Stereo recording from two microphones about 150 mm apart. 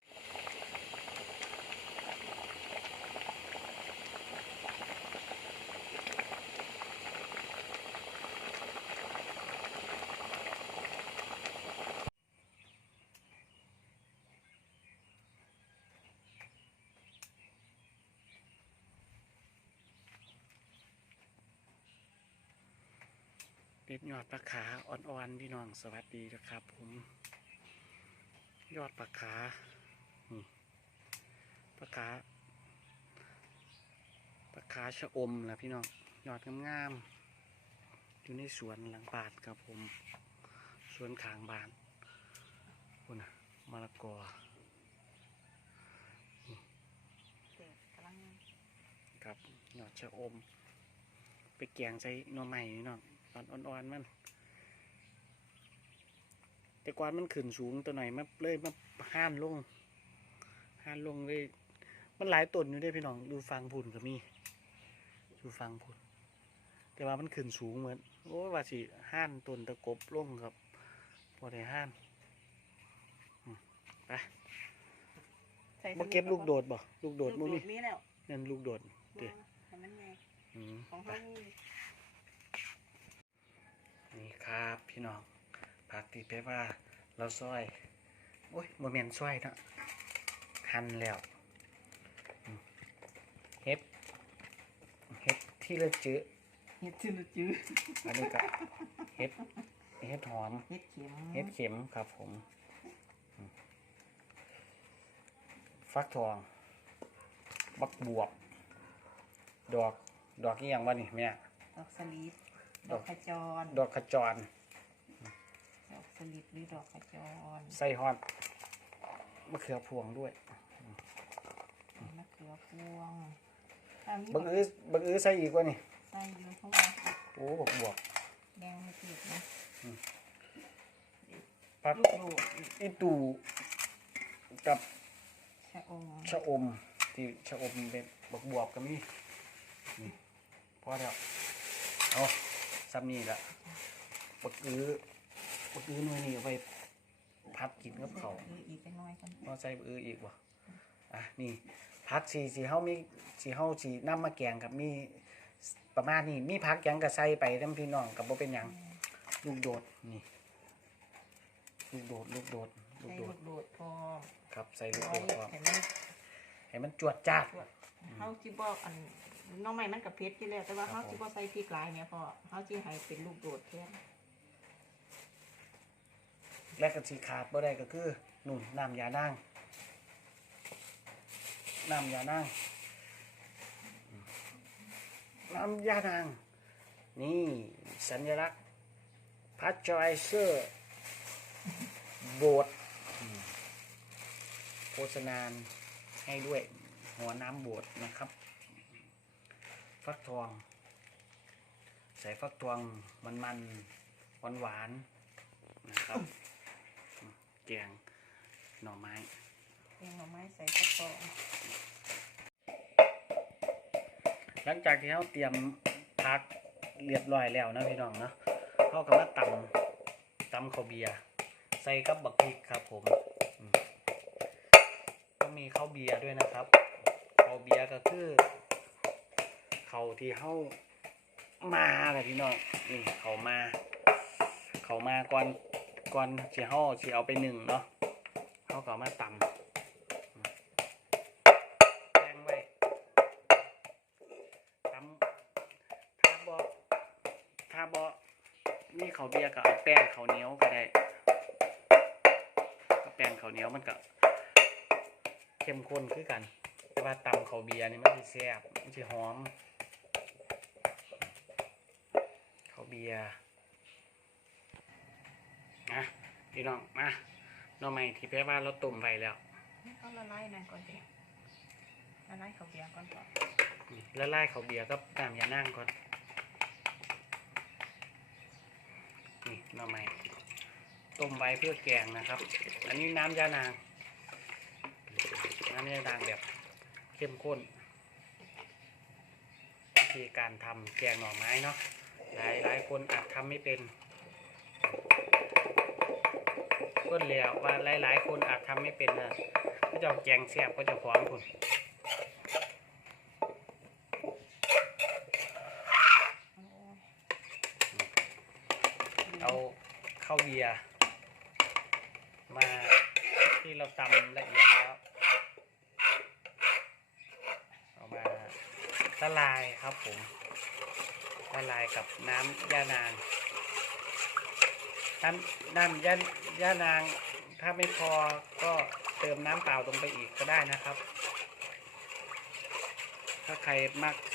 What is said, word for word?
เก็บยอดปลาขาอ่อนๆพี่น้องสวัสดีนะครับผมยอดปลาขานี่ปลาขาปลาขาชะอมแหละพี่น้องยอดงามๆอยู่ในสวนหลังบ้านครับผมสวนข้างบ้านคุณนะมะละกอครับยอดชะอมไปแกงใส่หน่อไม้พี่น้องตอนอ่อนๆมันแต่กวาดมันขึ้นสูงตัวหน่อยมันเลยมาห้านลงห้านลงเลยมันหลายต้นอยู่ด้วยพี่น้องดูฟังพุ่นก็มีดูฟังพุ่นแต่ว่ามันขึ้นสูงเหมือนโอ้ว่าสิห้านต้นตะกบลงครับพอได้ห้านไปมาเก็บลูกโดดบ่ลูกโดดมุ้ยนั่นลูกโดดเดี๋ยวของเขานี่ครับพี่น้องผักที่แปลว่าเราซอยโอ้ยโมเมนต์ซอยเนาะหั่นแล้วเฮ็ดเฮ็ดที่เราจื้อเฮ็ดที่เราจื้ออันนี้ก็เฮ็ดเฮ็ดหอมเฮ็ดเข็มเฮ็ดเข็มครับผมฟักทองบักบวบดอกดอกนี่ยังวะนี่แม่ดอกสลิดดอกขจรดอกขจรดอกสลิดหรือดอกขจรใส่ฮอดมะเขือพวงด้วยมะเขือพวงบังอื้อบังอื้อใส่อีกวะนี่ใส่อยู่เพราะว่าโอ้บวกบวกแดงไม่ติดนะผักอีตูกับชะอมชะอมที่ชะอมเป็นบวกบวกก็มีพอแล้วเอาซ้ำนี่ละบักอื้อบักอื้อหน่วยนี่ไปพัดกินกับเขาพอใส่บักอื้ออีกวะอ่ะนี่พัดสีสีเฮามีสีเฮาสีน้ำมะแกงกับมีประมาณนี้มีพักยังกับใส่ไปทั้งพี่น้องกับบ่เป็นยังลูกโดดนี่ลูกโดดลูกโดดลูกโดดลูกโดดพอครับใส่ลูกโดดพอให้มันจวดจ้าเฮาจีบอกอันน้องใหม่มันกับเพชรที่แล้วแต่ว่าเขาจีบอใส่พริกลายเนี่ยพอเขาจีให้เป็นลูกโดดแทน และก็สีขาดบ่ได้ก็คือหนุนน้ำยานางน้ำยานางน้ำยานางนี่สัญลักษณ์พัชไรเซอร์โบสถ์โฆษณาให้ด้วยหัวน้ำโบสถ์นะครับฟักทองใส่ฟักทองมันมันหวานหวานนะครับแกงหน่อไม้แกงหน่อไม้ใส่ฟักทองหลังจากที่เราเตรียมผักเรียบร้อยแล้วนะพี่น้องเนาะเขาก็มาตำตำข้าวเบียร์ใส่กับบักพริกครับผมต้องมีข้าวเบียร์ด้วยนะครับข้าวเบียร์ก็คือข้าวที่เขามาเลยพี่น้องนี่เขามาเขามาก่อนก่อนเชี่ยห่อเชี่ยเอาไปหนึ่งเนาะเขาก็มาตำแป้งไว้ตำถ้าบ่ถ้าบ่นี่เขาเบียร์ก็เอาแป้งข้าวเหนียวก็ได้แป้งข้าวเหนียวมันก็เข้มข้นคือกันแต่ว่าตำข้าวเบียร์นี่มันจะแซ่บมันจะหอมข้าวเบียร์นะพี่น้องมาหน่อไม้ที่แปลว่าเราต้มไว้แล้วเขาละลายนั่นก่อนสิละลายข้าวเบียร์ก่อนก่อนละลายข้าวเบียร์ก็น้ำยานางก่อนนี่หน่อไม้ต้มไว้เพื่อแกงนะครับอันนี้น้ำยานางน้ำยานางแบบเข้มข้นวิธีการทำแกงหน่อไม้เนาะหลายหลายคนอาจทำไม่เป็นก้นเหลวว่าหลายหลายคนอาจทำไม่เป็นนะก็จะแกงแซ่บก็จะพร้อมคุณเอาข้าวเบียร์มาที่เราตำละเอียดแล้วเอามาละลายครับผมละลายกับน้ำย่านางน้ำน้ำย่าย่านางถ้าไม่พอก็เติมน้ำเปล่าลงไปอีกก็ได้นะครับถ้าใครมัก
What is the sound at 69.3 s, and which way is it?
Speech, 30° left (ahead or behind).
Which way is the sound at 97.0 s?
35° right (ahead or behind).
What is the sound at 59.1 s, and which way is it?
Speech, 25° left (ahead or behind).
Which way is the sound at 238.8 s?
20° right (ahead or behind).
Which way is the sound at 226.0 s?
Centre (ahead or behind).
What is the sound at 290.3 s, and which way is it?
Speech, 10° left (ahead or behind).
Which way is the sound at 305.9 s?
15° left (ahead or behind).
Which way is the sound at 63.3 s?
35° left (ahead or behind).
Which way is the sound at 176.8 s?
5° left (ahead or behind).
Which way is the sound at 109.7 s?
10° left (ahead or behind).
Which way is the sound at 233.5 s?
5° right (ahead or behind).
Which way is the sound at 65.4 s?
30° left (ahead or behind).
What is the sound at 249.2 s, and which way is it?
Speech, centre (ahead or behind).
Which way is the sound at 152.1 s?
Centre (ahead or behind).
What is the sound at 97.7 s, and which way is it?
Speech, 20° left (ahead or behind).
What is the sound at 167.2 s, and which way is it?
Speech, 5° left (ahead or behind).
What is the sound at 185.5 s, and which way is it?
Speech, 20° left (ahead or behind).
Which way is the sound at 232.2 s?
20° left (ahead or behind).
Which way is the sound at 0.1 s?
5° right (ahead or behind).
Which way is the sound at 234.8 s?
5° right (ahead or behind).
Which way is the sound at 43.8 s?
10° left (ahead or behind).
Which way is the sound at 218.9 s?
30° left (ahead or behind).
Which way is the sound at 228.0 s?
10° left (ahead or behind).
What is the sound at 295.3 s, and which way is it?
Speech, 25° left (ahead or behind).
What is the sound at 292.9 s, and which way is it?
Speech, 5° left (ahead or behind).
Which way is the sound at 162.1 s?
Centre (ahead or behind).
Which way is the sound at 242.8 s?
15° left (ahead or behind).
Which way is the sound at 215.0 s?
5° left (ahead or behind).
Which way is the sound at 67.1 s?
35° left (ahead or behind).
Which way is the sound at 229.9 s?
Centre (ahead or behind).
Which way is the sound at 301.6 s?
15° left (ahead or behind).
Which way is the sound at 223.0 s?
25° left (ahead or behind).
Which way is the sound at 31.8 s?
10° left (ahead or behind).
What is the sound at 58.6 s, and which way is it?
Speech, 35° left (ahead or behind).